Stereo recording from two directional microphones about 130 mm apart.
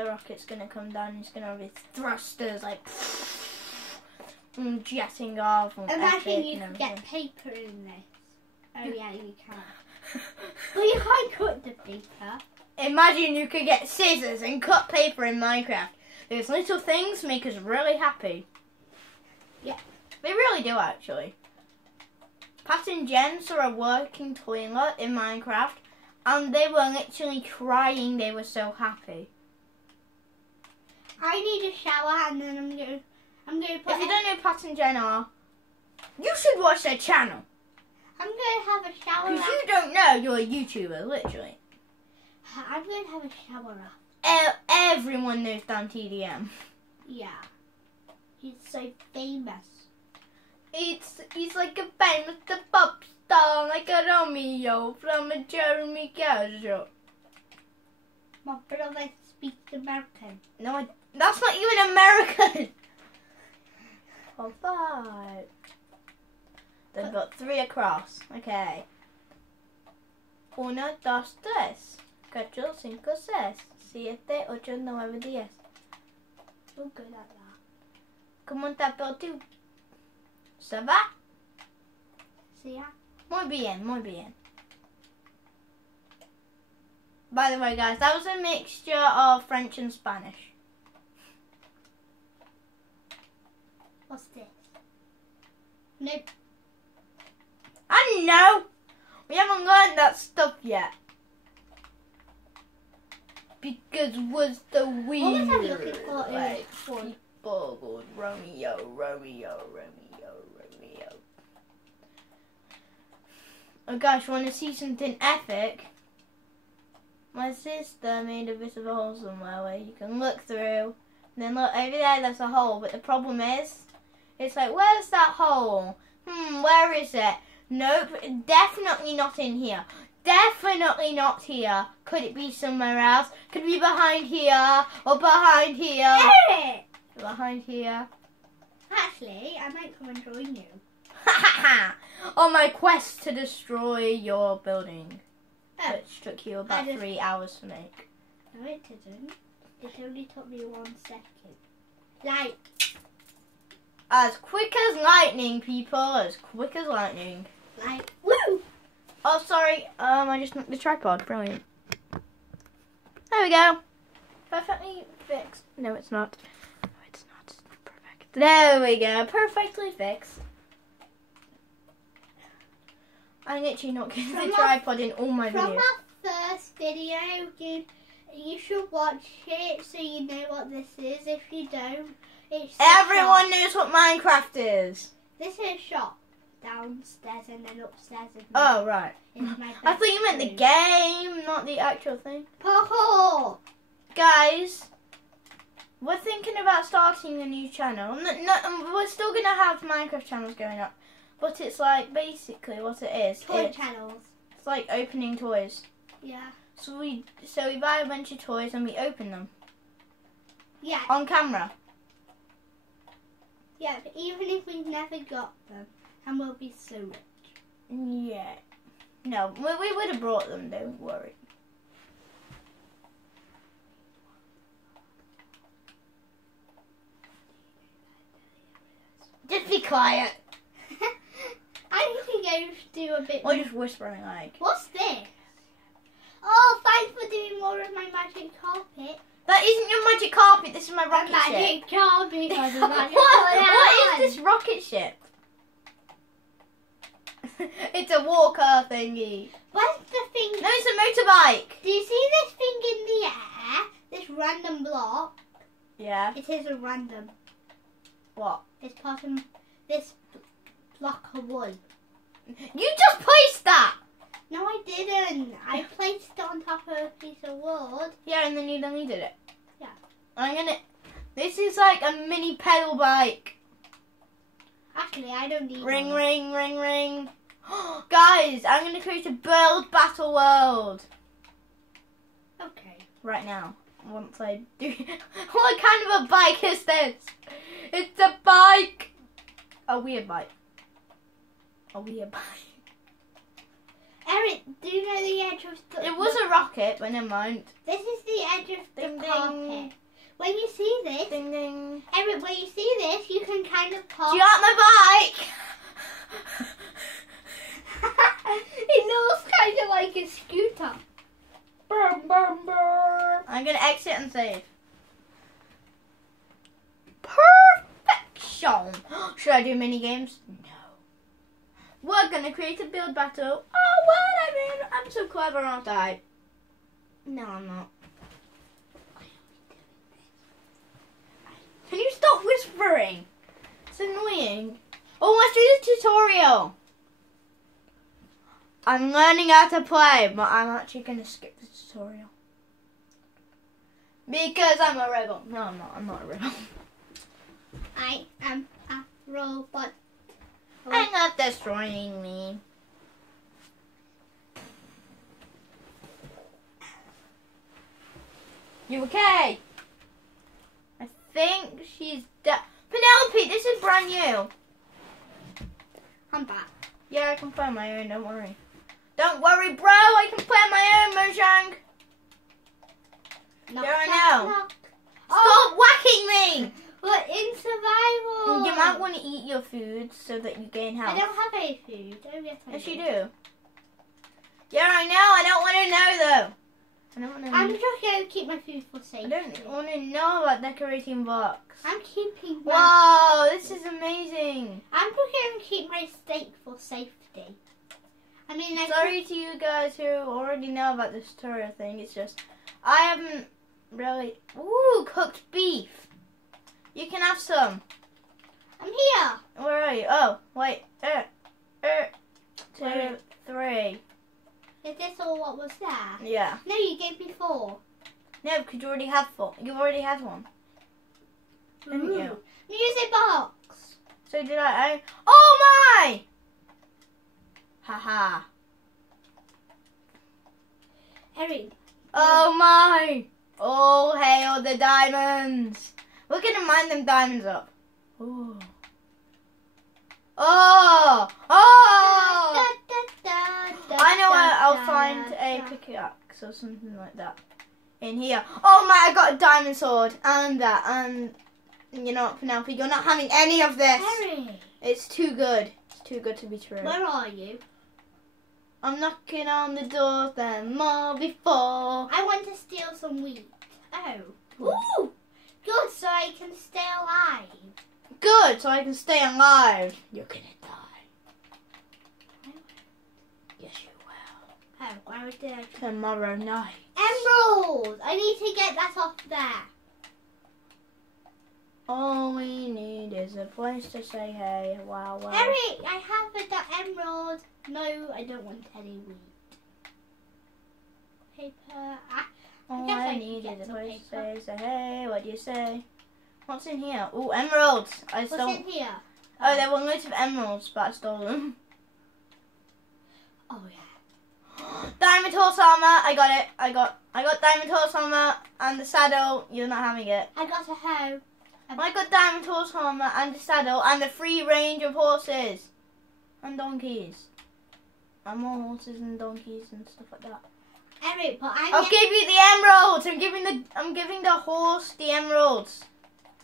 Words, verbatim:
The rocket's going to come down, he's going to have his thrusters, like, and jetting off. And imagine you can get paper in this. Oh yeah, you can. But you can't cut the paper. Imagine you could get scissors and cut paper in Minecraft. Those little things make us really happy. Yeah. They really do, actually. Pat and Jen saw a working toilet in Minecraft, and they were literally crying. They were so happy. I need a shower, and then I'm going to... I'm going to put... If you don't know who Pat and Jen are, you should watch their channel. I'm going to have a shower. Because you don't know you're a YouTuber, literally. I'm going to have a shower. E everyone knows Dan T D M. Yeah. He's so famous. It's He's like a famous pop star, like a Romeo from a Jeremy Gajo. My brother speaks American. No, I, that's not even American. Oh, five. They've got three across. Okay. Uno, dos, tres. Cuatro, cinco, seis. Siete, ocho, nueve, diez. You're good at that. Comment t'appelles-tu? Ça va? Sí. Muy bien, muy bien. By the way, guys, that was a mixture of French and Spanish. What's this? Nope. I know! We haven't learned that stuff yet. Because was the weird what was I looking for like, people called Romeo, Romeo, Romeo, Romeo. Oh gosh, want to see something epic? My sister made a bit of a hole somewhere where you can look through. And then look, over there there's a hole. But the problem is, it's like, where's that hole? Hmm, where is it? Nope, definitely not in here. Definitely not here. Could it be somewhere else? Could it be behind here or behind here? Eric! Behind here. Actually, I might come and join you. On my quest to destroy your building. Oh, which took you about just, three hours to make. No, it didn't. It only took me one second. Like. As quick as lightning, people. As quick as lightning. Like, woo! Oh, sorry. Um, I just knocked the tripod. Brilliant. There we go. Perfectly fixed. No, it's not. No, it's not. Perfect. There we go. Perfectly fixed. I'm literally not getting the tripod in all my videos. From our first video, you, you should watch it so you know what this is. If you don't, it's everyone knows what Minecraft is. This is a shop. Downstairs and then upstairs. And oh, right. My I thought you meant the game, not the actual thing. Parkour! Guys, we're thinking about starting a new channel. No, no, we're still going to have Minecraft channels going up. But it's like, basically, what it is. Toy it's, channels. It's like opening toys. Yeah. So we, so we buy a bunch of toys and we open them. Yeah. On camera. Yeah, but even if we've never got them. And we'll be so rich. Yeah. No, we, we would have brought them, don't worry. Just be quiet. I need to go do a bit or more. Or just whispering like. What's this? Oh, thanks for doing more of my magic carpet. That isn't your magic carpet, this is my rocket my magic ship. Carpet. Magic what, what is this rocket ship? It's a walker thingy. What's the thing? No, it's a motorbike. Do you see this thing in the air? This random block? Yeah. It is a random. What? It's part of this block of wood. You just placed that! No, I didn't. I placed it on top of a piece of wood. Yeah, and then you deleted it. Yeah. I'm gonna... This is like a mini pedal bike. Actually, I don't need Ring, one. ring, ring, ring. Guys, I'm going to create a build battle world. Okay. Right now. Once I do. What kind of a bike is this? It's a bike. A weird bike. A weird bike. Eric, do you know the edge of the... It was a rocket, but never mind. This is the edge of the ding, carpet. Ding. When you see this, ding, ding. Eric, when you see this, you can kind of pop... Do you want my bike? It looks kind of like a scooter. Burr, burr, burr. I'm going to exit and save. Perfection. Should I do mini games? No. We're going to create a build battle. Oh, well, I mean, I'm so clever, aren't I? No, I'm not. Can you stop whispering? It's annoying. Oh, let's do the tutorial. I'm learning how to play, but I'm actually going to skip the tutorial. Because I'm a rebel. No, I'm not. I'm not a rebel. I am a robot. I'm not destroying me. You okay? I think she's dead. Penelope, this is brand new. I'm back. Yeah, I can play on my own, don't worry. Don't worry, bro, I can play on my own, Mojang. Knock, there I know. Knock. Stop oh. whacking me! We're in survival. You might want to eat your food so that you gain health. I don't have any food. Oh, yes, I yes do. you do. Yeah, I know. I don't want to know, though. I don't want to I'm know. just going to keep my food for safety. I don't want to know about decorating blocks. I'm keeping my... Whoa, this is amazing. I'm just going to keep my steak for safety. I mean, I Sorry to you guys who already know about this tutorial thing. It's just, I haven't really... Ooh, cooked beef. You can have some. I'm here. Where are you? Oh, wait. Uh, uh, two, wait. three. Is this all what was there? Yeah. No, you gave me four. No, because you already had four. You already had one. Didn't Ooh. you? Music box. So did I. I oh my! Haha. Eric. Oh my! Oh, hail the diamonds. We're going to mine them diamonds up. Ooh. Oh! Oh! Da, da, da, da, I know where I'll find a pickaxe or something like that. In here. Oh my, I got a diamond sword. And that. And you know what, Penelope? You're not having any of this. Harry. It's too good. It's too good to be true. Where are you? I'm knocking on the door then more before. I want to steal some wheat. Oh. Ooh! Good, so I can stay alive. Good, so I can stay alive. You're gonna die. Yes, you will. Oh, where did I? Tomorrow night. Emerald! I need to get that off there. All we need is a place to say hey. Wow, wow. Eric, I have the emerald. No, I don't want any wheat. Paper. Ah. All I, I need is a place to say, say hey. What do you say? What's in here? Oh, emeralds. I What's stole... in here? Oh, there were loads of emeralds, but I stole them. Oh yeah. Diamond horse armor. I got it. I got. I got diamond horse armor and the saddle. You're not having it. I got a hoe. I got diamond horse armor and the saddle and the free range of horses and donkeys and more horses and donkeys and stuff like that. Eric, but I'm I'll give you the emeralds. I'm giving the. I'm giving the horse the emeralds.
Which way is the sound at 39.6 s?
10° right (ahead or behind).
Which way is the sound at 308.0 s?
55° right (ahead or behind).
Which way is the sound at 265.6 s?
50° right (ahead or behind).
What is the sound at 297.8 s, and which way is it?
A child's voice, 50° right (ahead or behind).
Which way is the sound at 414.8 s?
50° right (ahead or behind).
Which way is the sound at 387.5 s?
50° right (ahead or behind).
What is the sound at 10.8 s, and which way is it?
A woman's voice, 45° right (ahead or behind).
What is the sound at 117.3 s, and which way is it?
A woman's voice, 10° right (ahead or behind).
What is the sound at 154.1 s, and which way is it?
A woman's voice, 10° right (ahead or behind).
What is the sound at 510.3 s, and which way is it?
A child's voice, 50° right (ahead or behind).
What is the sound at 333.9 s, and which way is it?
Speech, 20° right (ahead or behind).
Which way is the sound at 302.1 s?
50° right (ahead or behind).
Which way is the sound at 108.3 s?
10° right (ahead or behind).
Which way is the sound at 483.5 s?
15° right (ahead or behind).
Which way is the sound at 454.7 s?
30° right (ahead or behind).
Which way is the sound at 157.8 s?
70° right (ahead or behind).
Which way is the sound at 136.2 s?
55° right (ahead or behind).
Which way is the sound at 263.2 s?
10° right (ahead or behind).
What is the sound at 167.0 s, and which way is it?
Whispering, centre (ahead or behind).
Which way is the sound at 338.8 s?
5° right (ahead or behind).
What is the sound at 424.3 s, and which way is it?
Speech, 10° right (ahead or behind).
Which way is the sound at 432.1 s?
10° right (ahead or behind).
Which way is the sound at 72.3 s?
15° right (ahead or behind).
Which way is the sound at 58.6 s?
55° right (ahead or behind).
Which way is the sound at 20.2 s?
15° right (ahead or behind).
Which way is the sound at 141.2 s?
10° right (ahead or behind).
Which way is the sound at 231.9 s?
50° right (ahead or behind).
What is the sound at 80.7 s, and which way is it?
Speech, 15° right (ahead or behind).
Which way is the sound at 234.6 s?
50° right (ahead or behind).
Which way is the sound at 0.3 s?
10° right (ahead or behind).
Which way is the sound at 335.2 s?
40° right (ahead or behind).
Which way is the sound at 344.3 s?
15° right (ahead or behind).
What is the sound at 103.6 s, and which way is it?
A woman's voice, 10° right (ahead or behind).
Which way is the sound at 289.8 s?
15° right (ahead or behind).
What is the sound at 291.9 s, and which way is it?
A woman's voice, 15° right (ahead or behind).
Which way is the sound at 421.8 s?
15° right (ahead or behind).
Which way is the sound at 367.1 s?
10° right (ahead or behind).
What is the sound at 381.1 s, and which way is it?
A child's voice, 45° right (ahead or behind).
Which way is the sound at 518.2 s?
10° right (ahead or behind).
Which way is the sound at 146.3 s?
10° right (ahead or behind).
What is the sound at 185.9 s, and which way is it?
A child's voice, 60° right (ahead or behind).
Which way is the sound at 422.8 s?
45° right (ahead or behind).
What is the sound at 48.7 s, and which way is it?
A child's voice, 50° right (ahead or behind).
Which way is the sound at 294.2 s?
50° right (ahead or behind).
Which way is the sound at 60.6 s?
10° right (ahead or behind).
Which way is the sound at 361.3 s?
10° right (ahead or behind).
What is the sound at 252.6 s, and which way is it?
A child's voice, 55° right (ahead or behind).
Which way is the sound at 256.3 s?
50° right (ahead or behind).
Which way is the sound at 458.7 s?
35° right (ahead or behind).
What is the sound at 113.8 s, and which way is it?
A woman's voice, 10° right (ahead or behind).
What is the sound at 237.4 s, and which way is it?
A child's voice, 50° right (ahead or behind).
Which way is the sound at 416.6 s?
45° right (ahead or behind).